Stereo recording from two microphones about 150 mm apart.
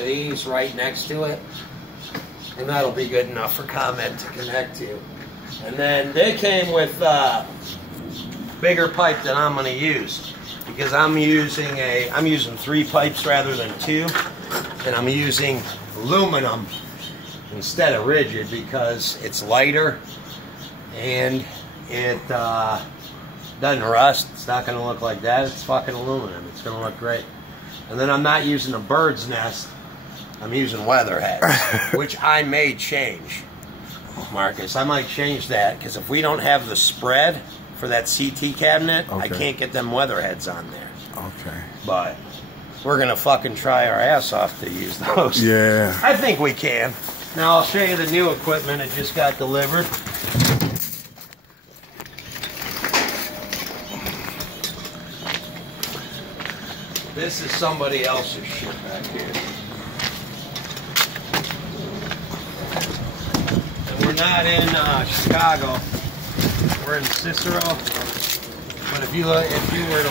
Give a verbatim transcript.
these right next to it, and that'll be good enough for ComEd to connect to. And then they came with uh, bigger pipe than I'm going to use, because I'm using a I'm using three pipes rather than two, and I'm using aluminum instead of rigid because it's lighter and it uh, doesn't rust. It's not going to look like that. It's fucking aluminum. It's going to look great. And then I'm not using a bird's nest. I'm using weatherheads, which I may change, Marcus. I might change that, because if we don't have the spread for that C T cabinet, okay, I can't get them weatherheads on there. Okay. But we're going to fucking try our ass off to use those. Yeah. I think we can. Now I'll show you the new equipment that just got delivered. This is somebody else's shit back here. And we're not in uh, Chicago. We're in Cicero. But if you, if you were to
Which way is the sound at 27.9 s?
10° left (ahead or behind).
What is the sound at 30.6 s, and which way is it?
Speech, 30° left (ahead or behind).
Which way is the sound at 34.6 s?
5° left (ahead or behind).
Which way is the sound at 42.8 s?
20° left (ahead or behind).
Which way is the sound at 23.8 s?
10° left (ahead or behind).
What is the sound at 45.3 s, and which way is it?
Speech, 30° left (ahead or behind).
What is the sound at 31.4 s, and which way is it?
Speech, 5° left (ahead or behind).